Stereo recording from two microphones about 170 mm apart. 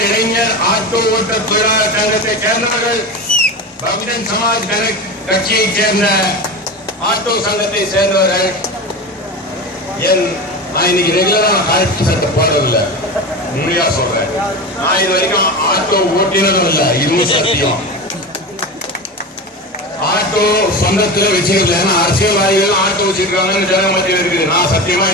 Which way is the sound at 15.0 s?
60° left (ahead or behind).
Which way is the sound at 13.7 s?
60° left (ahead or behind).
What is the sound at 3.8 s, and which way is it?
A man's voice, 60° left (ahead or behind).